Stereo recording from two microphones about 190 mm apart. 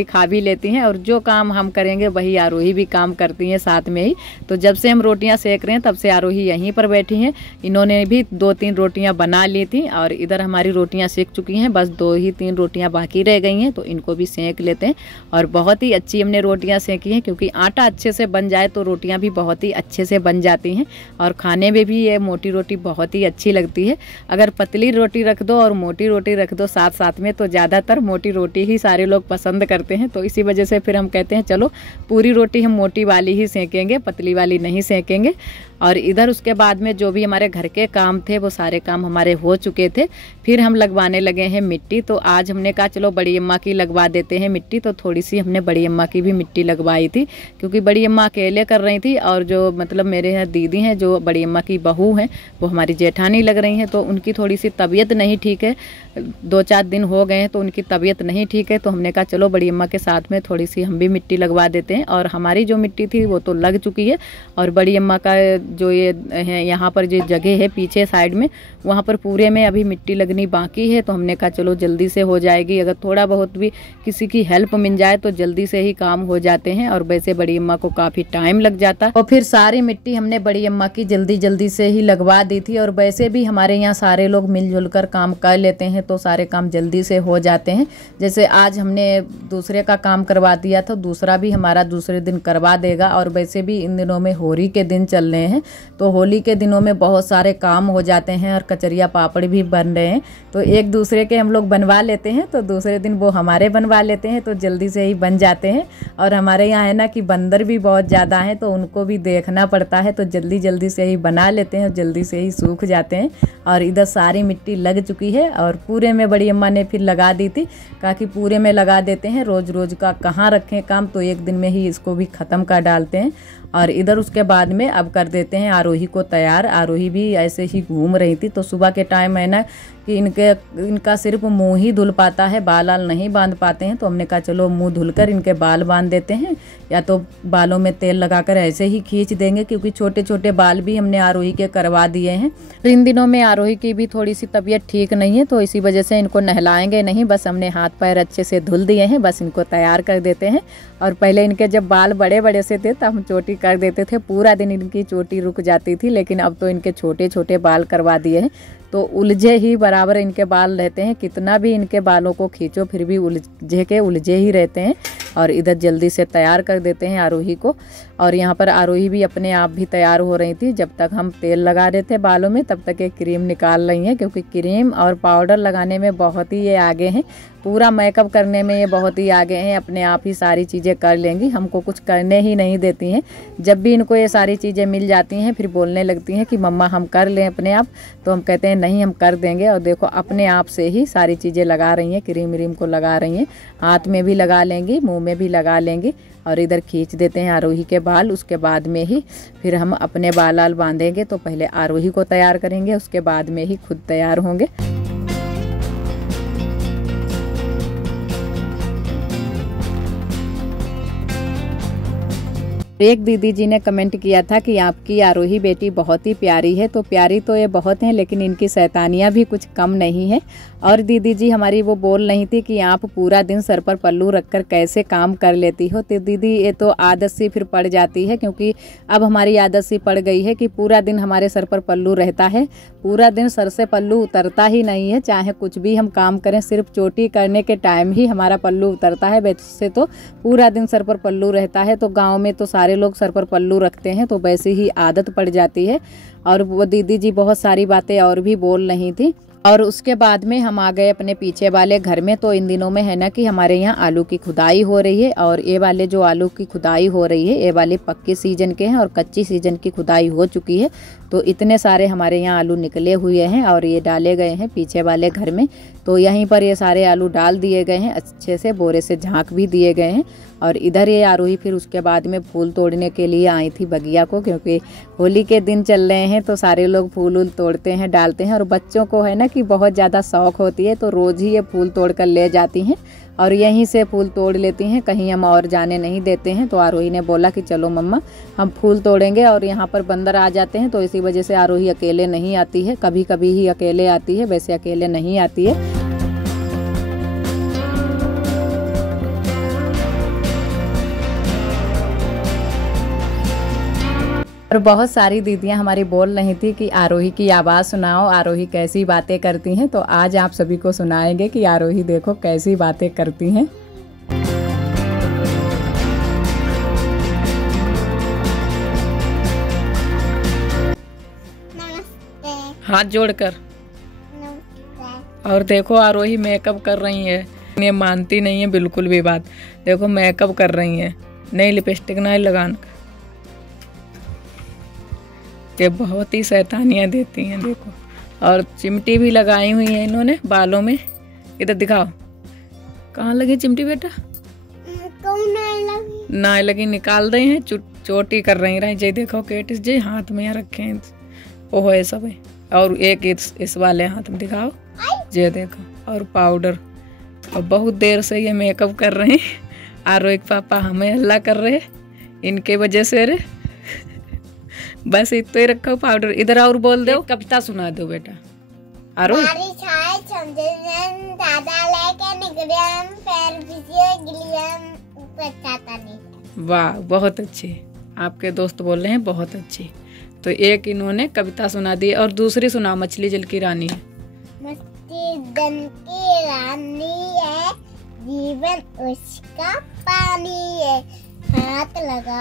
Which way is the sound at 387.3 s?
40° left (ahead or behind).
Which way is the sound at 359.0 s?
55° left (ahead or behind).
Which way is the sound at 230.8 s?
55° left (ahead or behind).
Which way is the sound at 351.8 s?
35° left (ahead or behind).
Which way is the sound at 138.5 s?
55° left (ahead or behind).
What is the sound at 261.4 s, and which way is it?
Speech, 60° left (ahead or behind).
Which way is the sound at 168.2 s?
55° left (ahead or behind).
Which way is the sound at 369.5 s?
15° left (ahead or behind).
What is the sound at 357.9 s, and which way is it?
Speech, 40° left (ahead or behind).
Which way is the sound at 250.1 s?
60° left (ahead or behind).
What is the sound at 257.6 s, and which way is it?
Speech, 55° left (ahead or behind).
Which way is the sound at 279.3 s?
55° left (ahead or behind).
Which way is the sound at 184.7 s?
60° left (ahead or behind).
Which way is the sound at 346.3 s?
45° left (ahead or behind).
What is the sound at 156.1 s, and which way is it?
A woman's voice, 55° left (ahead or behind).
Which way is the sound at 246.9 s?
60° left (ahead or behind).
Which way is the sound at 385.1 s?
25° left (ahead or behind).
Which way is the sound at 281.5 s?
50° left (ahead or behind).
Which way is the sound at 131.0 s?
40° left (ahead or behind).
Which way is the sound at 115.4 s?
50° left (ahead or behind).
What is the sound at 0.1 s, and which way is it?
Speech, 50° left (ahead or behind).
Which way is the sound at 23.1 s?
55° left (ahead or behind).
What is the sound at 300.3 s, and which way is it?
Music, centre (ahead or behind).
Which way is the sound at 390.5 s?
10° left (ahead or behind).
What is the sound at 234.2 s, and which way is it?
A woman's voice, 25° left (ahead or behind).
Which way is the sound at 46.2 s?
50° left (ahead or behind).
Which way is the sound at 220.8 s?
55° left (ahead or behind).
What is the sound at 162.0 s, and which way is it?
Speech, 35° left (ahead or behind).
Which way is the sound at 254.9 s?
60° left (ahead or behind).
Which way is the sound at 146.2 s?
25° left (ahead or behind).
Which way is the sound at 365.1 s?
40° left (ahead or behind).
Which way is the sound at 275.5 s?
20° left (ahead or behind).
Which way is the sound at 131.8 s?
55° left (ahead or behind).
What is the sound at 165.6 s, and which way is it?
Speech, 50° left (ahead or behind).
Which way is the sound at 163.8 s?
50° left (ahead or behind).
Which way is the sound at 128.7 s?
50° left (ahead or behind).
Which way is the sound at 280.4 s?
35° left (ahead or behind).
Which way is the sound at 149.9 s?
25° left (ahead or behind).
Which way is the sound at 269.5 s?
65° left (ahead or behind).